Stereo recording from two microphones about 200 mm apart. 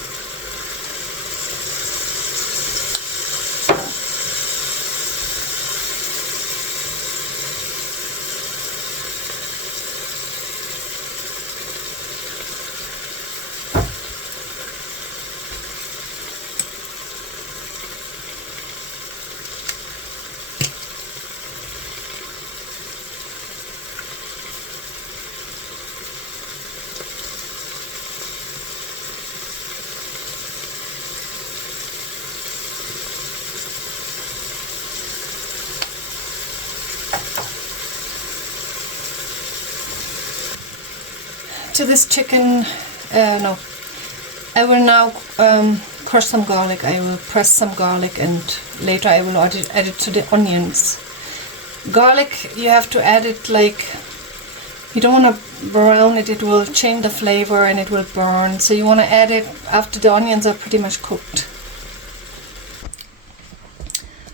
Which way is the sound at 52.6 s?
30° right (ahead or behind).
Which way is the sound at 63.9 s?
35° right (ahead or behind).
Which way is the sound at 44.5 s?
30° right (ahead or behind).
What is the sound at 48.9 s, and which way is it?
Speech, 30° right (ahead or behind).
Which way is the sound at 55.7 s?
30° right (ahead or behind).